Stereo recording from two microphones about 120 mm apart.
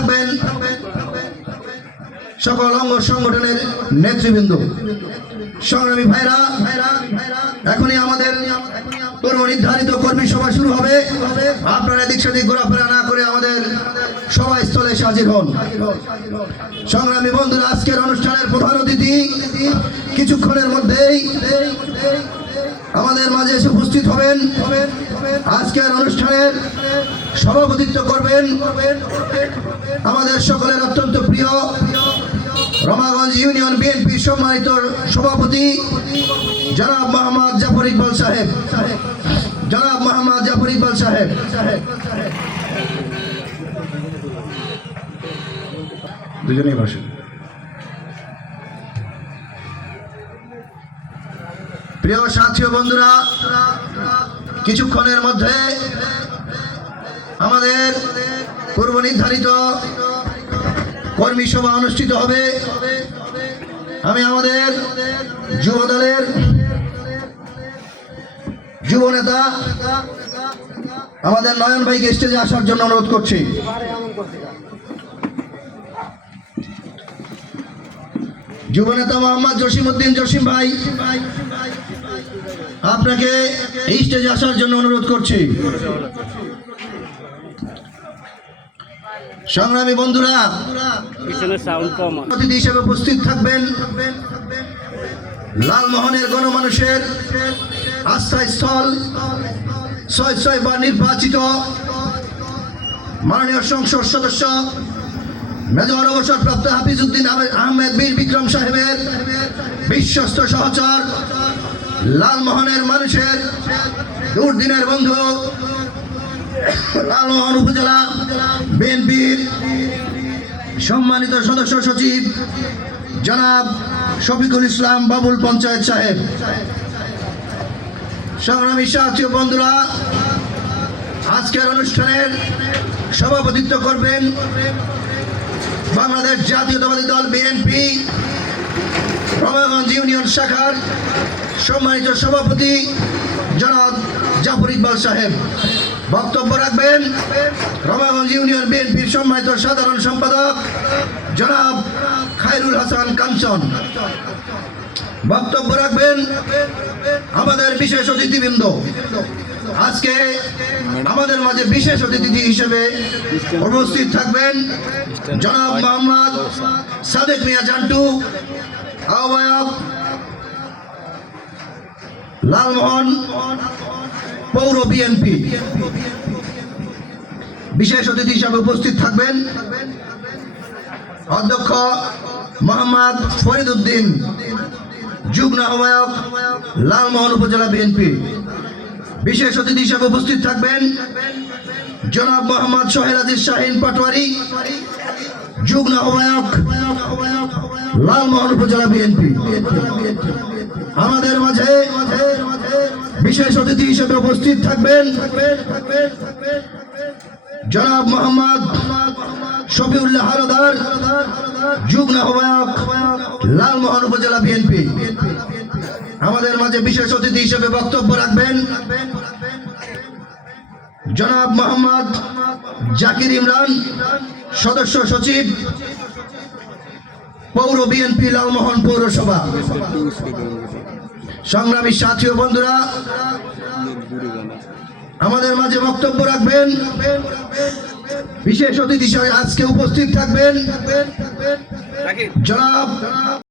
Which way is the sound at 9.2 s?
60° left (ahead or behind).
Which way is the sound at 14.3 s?
65° left (ahead or behind).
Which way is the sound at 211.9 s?
45° left (ahead or behind).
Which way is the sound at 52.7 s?
50° left (ahead or behind).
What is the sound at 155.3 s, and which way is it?
A man's voice, 45° left (ahead or behind).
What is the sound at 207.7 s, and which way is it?
A man's voice, 45° left (ahead or behind).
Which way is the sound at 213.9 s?
50° left (ahead or behind).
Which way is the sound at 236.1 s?
60° left (ahead or behind).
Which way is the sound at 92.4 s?
40° left (ahead or behind).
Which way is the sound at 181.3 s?
45° left (ahead or behind).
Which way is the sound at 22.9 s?
65° left (ahead or behind).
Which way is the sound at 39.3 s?
50° left (ahead or behind).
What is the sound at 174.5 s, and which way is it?
A man's voice, 55° left (ahead or behind).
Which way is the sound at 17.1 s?
40° left (ahead or behind).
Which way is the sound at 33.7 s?
55° left (ahead or behind).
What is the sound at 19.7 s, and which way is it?
A man's voice, 60° left (ahead or behind).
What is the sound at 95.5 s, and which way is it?
A man's voice, 50° left (ahead or behind).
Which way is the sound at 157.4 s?
50° left (ahead or behind).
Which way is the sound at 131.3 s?
50° left (ahead or behind).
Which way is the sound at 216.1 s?
50° left (ahead or behind).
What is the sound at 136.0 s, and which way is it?
A man's voice, 45° left (ahead or behind).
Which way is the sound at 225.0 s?
45° left (ahead or behind).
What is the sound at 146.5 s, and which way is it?
A man's voice, 55° left (ahead or behind).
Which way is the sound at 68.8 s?
35° left (ahead or behind).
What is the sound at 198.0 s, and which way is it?
A man's voice, 45° left (ahead or behind).